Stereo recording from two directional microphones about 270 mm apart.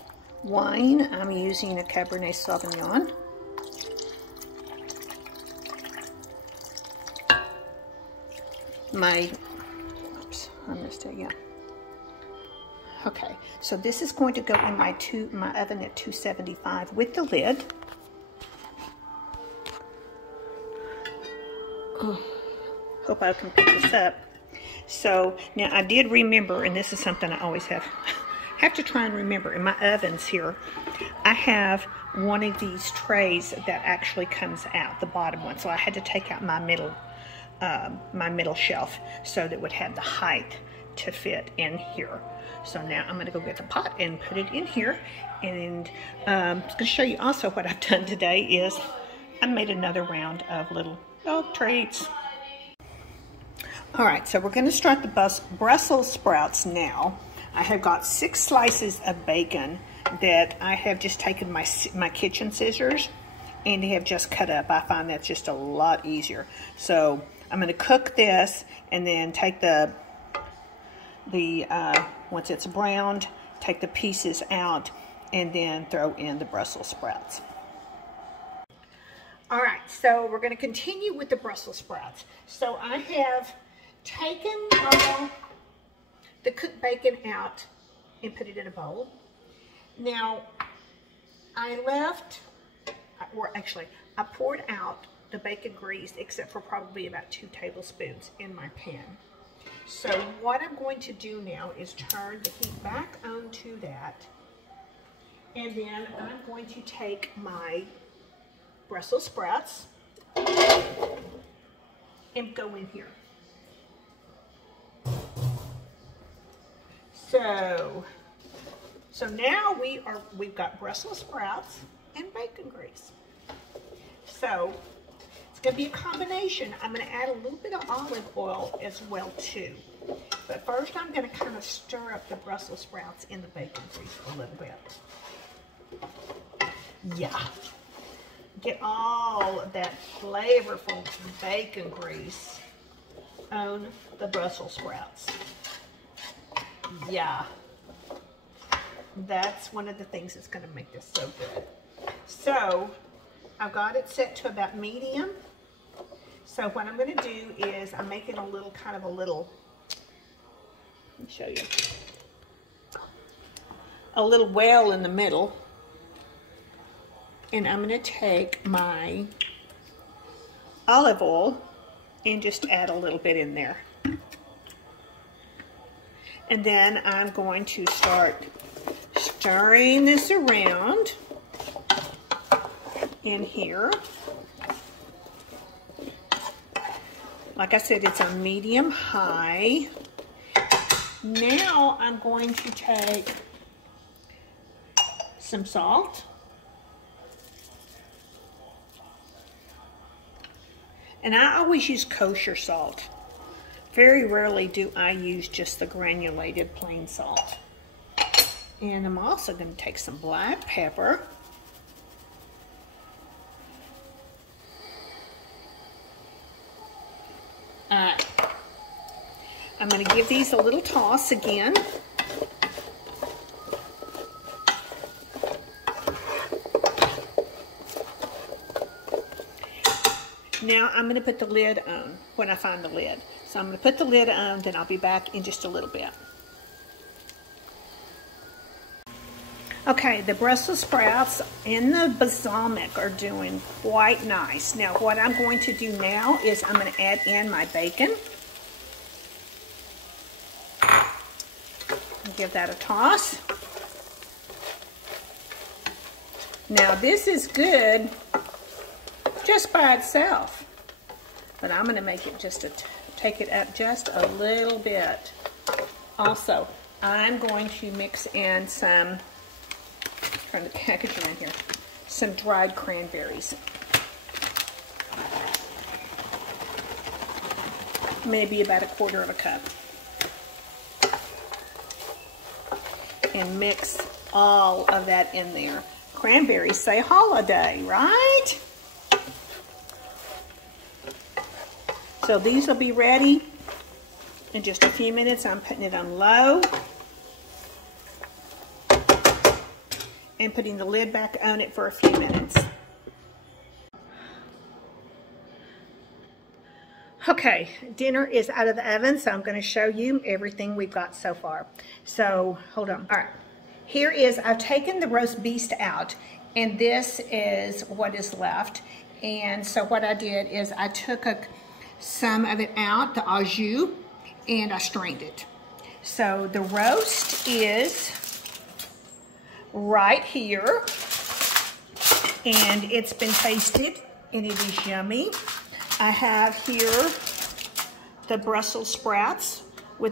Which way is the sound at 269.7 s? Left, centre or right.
Left.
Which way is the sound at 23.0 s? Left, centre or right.
Centre.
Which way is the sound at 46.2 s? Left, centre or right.
Centre.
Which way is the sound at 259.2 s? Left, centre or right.
Centre.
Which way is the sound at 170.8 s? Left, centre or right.
Centre.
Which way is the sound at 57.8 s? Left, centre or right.
Centre.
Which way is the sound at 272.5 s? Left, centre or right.
Centre.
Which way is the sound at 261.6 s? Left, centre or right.
Centre.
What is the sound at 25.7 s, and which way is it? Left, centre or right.
A woman's voice, centre.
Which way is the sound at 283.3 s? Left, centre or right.
Centre.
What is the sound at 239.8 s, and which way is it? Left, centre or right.
Speech, centre.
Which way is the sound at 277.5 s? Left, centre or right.
Centre.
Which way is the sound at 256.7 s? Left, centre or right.
Centre.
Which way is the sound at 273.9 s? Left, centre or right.
Left.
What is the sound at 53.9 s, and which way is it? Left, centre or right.
A woman's voice, centre.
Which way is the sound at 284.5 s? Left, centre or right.
Centre.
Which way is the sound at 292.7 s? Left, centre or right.
Centre.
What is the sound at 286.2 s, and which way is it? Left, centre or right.
Speech, centre.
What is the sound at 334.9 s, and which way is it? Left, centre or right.
Speech, centre.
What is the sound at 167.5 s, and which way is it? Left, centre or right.
Speech, left.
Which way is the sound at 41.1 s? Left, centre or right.
Centre.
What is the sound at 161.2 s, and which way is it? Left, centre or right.
Speech, left.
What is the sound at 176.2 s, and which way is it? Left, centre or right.
Dishes, centre.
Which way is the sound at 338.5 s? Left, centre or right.
Centre.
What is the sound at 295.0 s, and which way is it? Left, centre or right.
Speech, centre.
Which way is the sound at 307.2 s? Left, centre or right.
Centre.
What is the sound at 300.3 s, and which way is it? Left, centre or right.
Speech, centre.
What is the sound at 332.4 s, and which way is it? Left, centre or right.
A woman's voice, centre.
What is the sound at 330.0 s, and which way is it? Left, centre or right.
A woman's voice, centre.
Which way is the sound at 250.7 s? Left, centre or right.
Left.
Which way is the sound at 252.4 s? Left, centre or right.
Centre.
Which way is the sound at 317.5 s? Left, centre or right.
Centre.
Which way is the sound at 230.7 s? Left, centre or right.
Centre.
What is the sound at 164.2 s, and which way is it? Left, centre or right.
Speech, centre.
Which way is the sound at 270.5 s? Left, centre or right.
Centre.